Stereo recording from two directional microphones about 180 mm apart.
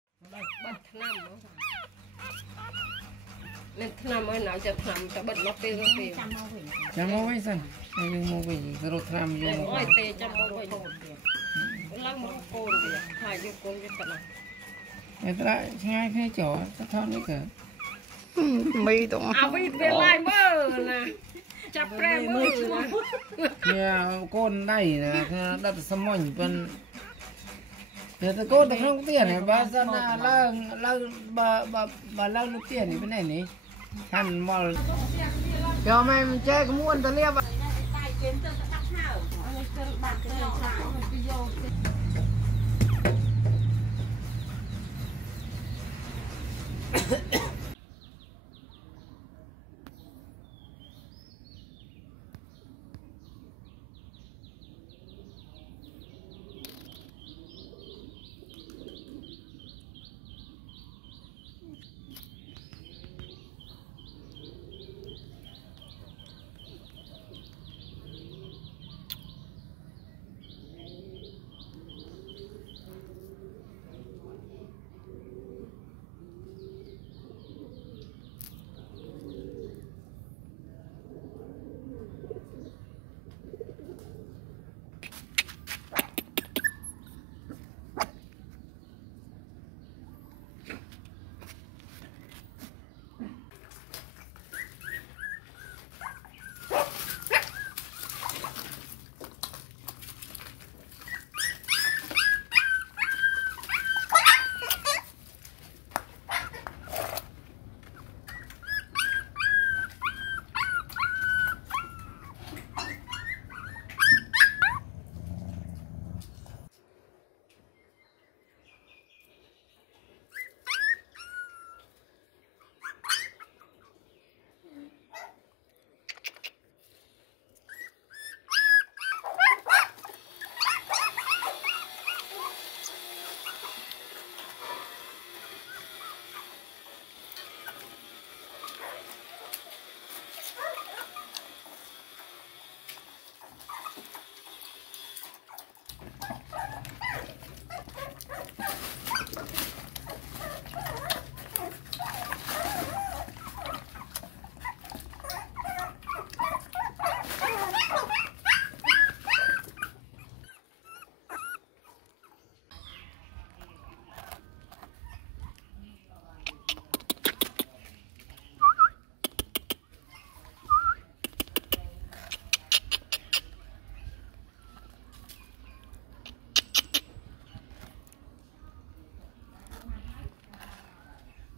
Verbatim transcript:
bật năm lên năm mới nói cho năm ta bật nó tiêu tiêu chăm mô với sao nhưng mô với rồi năm nhưng mô tê chăm mô với lăng mô cồn thì hai đứa cồn với tận này người ta lại hai cái chỗ ta thon đấy cả mày tụi à vì về lại mơ nè chập re mơ nè cồn này nè đặt sâm mỏng bên để tôi cố được không tiền này bà dân là là là bà bà bà lao nước tiền này bên này này thành màu cho mày chơi có muốn tao liệp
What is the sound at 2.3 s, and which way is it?
Dog, 25° left (ahead or behind).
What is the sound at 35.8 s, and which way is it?
Speech, 20° right (ahead or behind).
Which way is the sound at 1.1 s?
30° left (ahead or behind).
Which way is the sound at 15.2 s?
45° right (ahead or behind).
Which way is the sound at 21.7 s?
65° left (ahead or behind).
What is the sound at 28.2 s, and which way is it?
Speech, 45° right (ahead or behind).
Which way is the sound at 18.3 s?
5° left (ahead or behind).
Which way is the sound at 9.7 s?
75° left (ahead or behind).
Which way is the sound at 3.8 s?
65° left (ahead or behind).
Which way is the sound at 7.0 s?
35° right (ahead or behind).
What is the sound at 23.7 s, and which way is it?
Speech, 45° right (ahead or behind).